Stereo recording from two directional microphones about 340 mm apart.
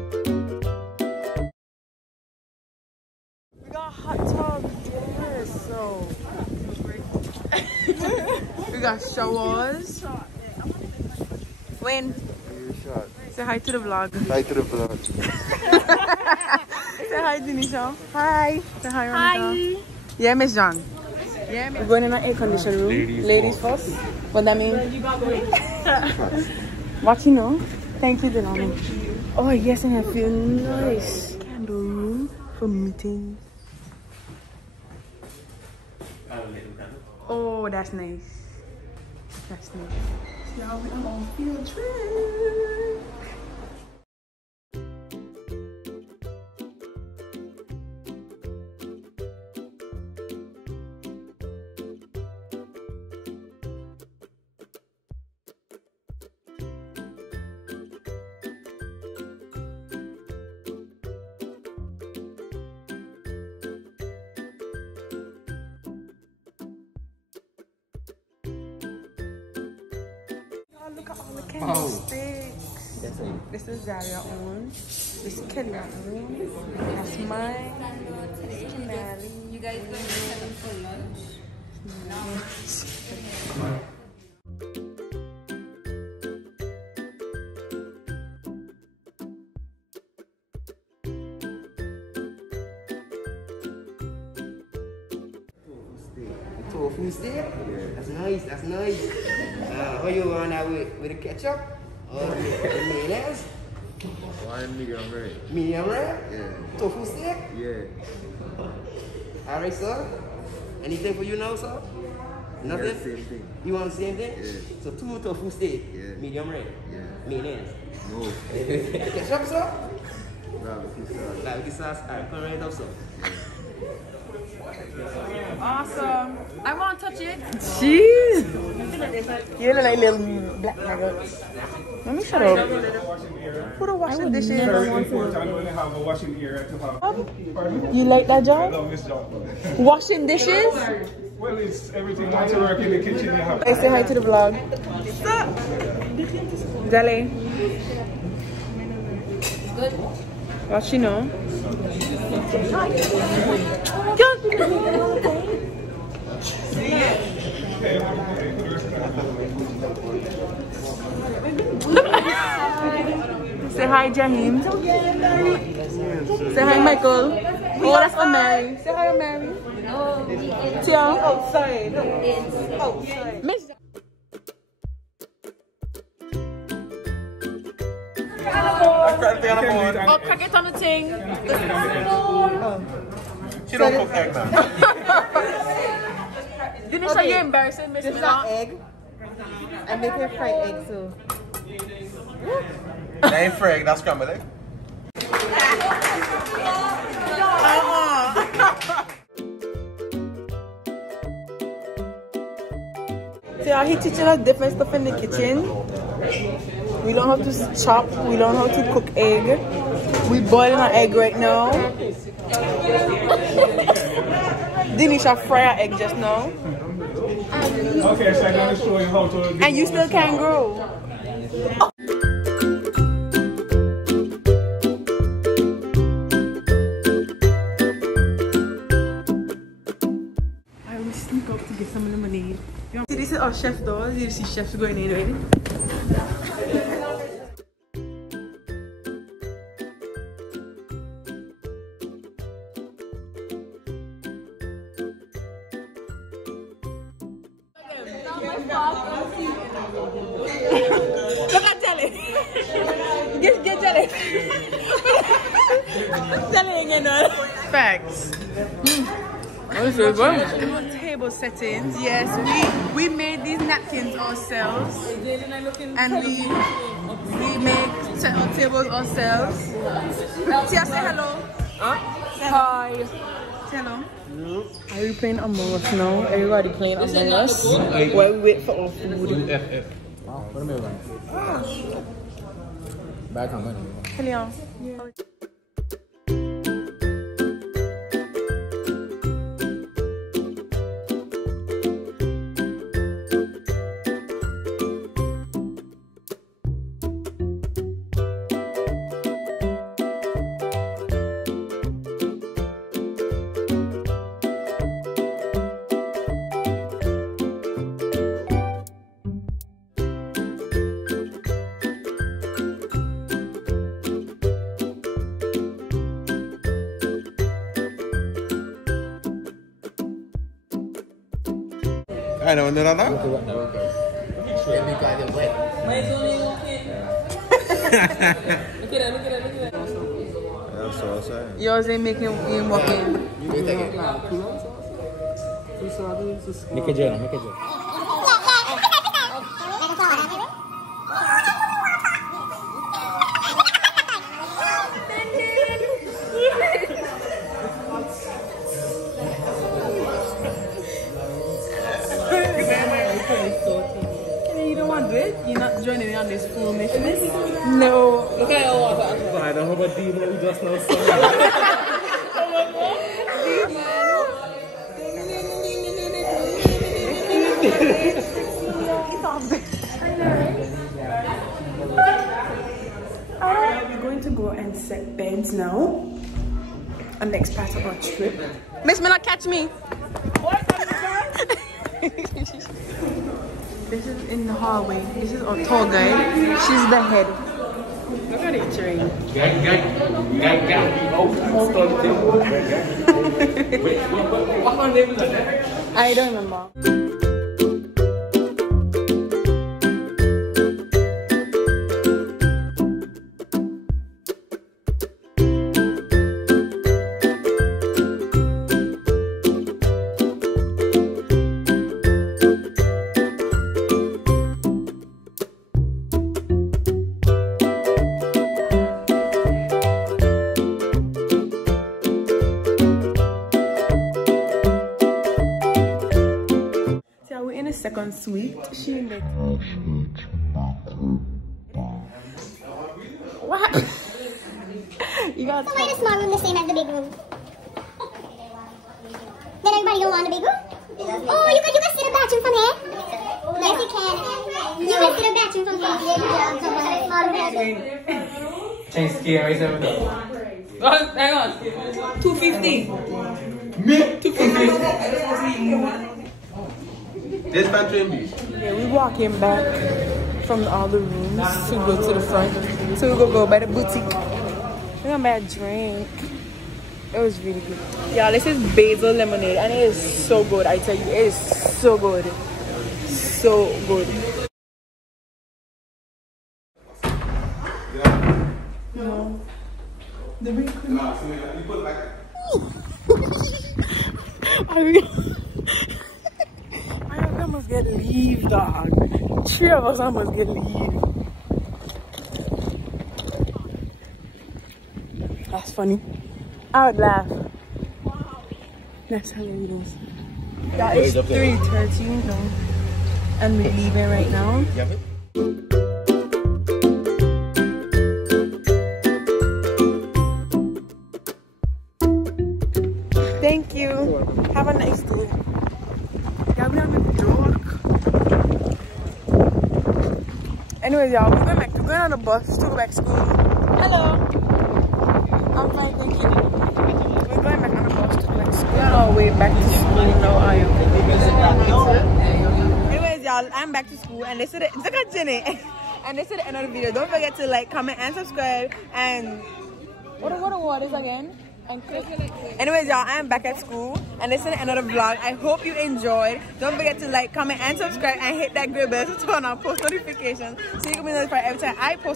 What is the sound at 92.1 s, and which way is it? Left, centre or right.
Music, centre.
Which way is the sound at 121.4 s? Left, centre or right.
Centre.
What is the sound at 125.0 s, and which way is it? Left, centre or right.
A man's voice, centre.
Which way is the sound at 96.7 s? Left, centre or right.
Centre.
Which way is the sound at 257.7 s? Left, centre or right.
Centre.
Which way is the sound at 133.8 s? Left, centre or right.
Centre.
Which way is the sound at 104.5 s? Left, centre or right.
Centre.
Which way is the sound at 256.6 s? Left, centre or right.
Centre.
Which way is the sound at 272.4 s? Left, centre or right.
Centre.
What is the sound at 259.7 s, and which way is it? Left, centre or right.
Speech, centre.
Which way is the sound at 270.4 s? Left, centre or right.
Centre.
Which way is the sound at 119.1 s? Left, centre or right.
Centre.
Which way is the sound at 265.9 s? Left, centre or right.
Centre.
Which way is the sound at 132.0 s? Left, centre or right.
Centre.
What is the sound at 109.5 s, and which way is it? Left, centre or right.
Speech, centre.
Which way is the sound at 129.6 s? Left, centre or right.
Centre.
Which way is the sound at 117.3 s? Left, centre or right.
Centre.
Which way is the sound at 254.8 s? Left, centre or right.
Left.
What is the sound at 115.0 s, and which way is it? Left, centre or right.
A man's voice, centre.